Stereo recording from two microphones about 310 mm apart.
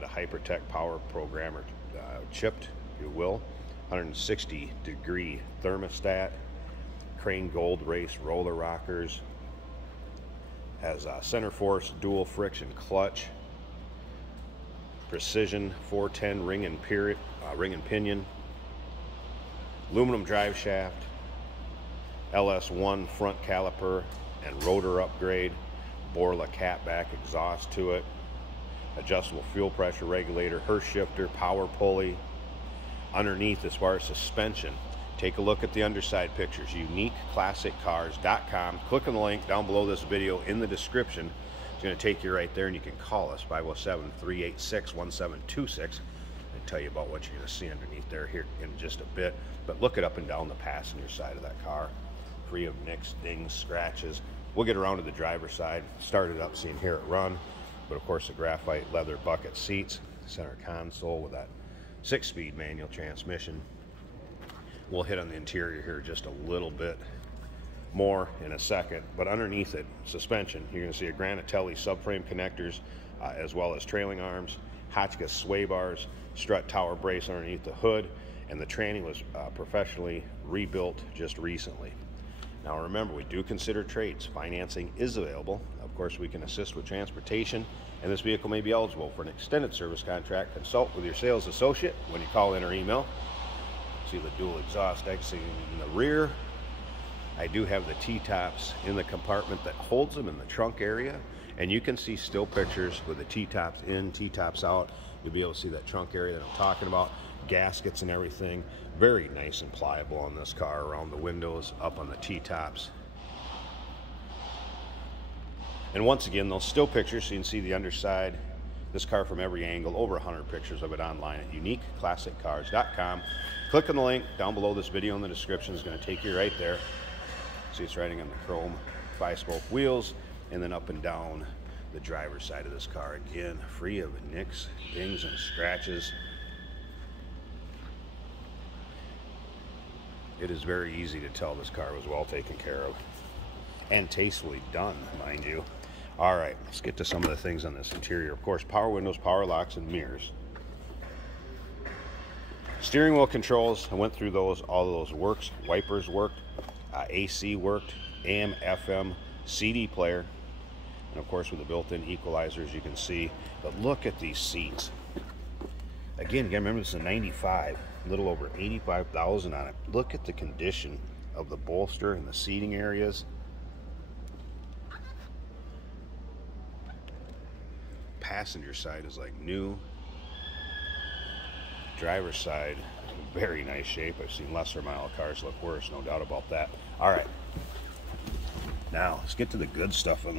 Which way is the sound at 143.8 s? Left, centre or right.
Centre.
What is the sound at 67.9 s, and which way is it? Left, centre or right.
Speech, centre.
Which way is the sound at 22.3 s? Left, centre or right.
Centre.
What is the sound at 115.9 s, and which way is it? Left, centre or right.
Speech, centre.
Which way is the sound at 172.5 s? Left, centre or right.
Right.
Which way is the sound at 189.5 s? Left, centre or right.
Centre.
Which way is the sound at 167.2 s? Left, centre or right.
Centre.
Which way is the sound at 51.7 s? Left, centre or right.
Centre.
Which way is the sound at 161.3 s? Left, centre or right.
Centre.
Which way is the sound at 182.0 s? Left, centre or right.
Centre.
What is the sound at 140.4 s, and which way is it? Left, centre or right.
Speech, centre.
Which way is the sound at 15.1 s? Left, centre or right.
Centre.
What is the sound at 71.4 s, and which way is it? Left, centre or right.
Speech, centre.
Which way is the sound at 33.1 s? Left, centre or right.
Centre.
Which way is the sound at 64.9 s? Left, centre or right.
Centre.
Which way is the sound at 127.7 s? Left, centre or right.
Centre.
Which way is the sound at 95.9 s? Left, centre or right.
Centre.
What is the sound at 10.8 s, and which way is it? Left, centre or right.
Speech, centre.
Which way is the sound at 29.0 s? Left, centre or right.
Centre.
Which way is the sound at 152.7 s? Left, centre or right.
Centre.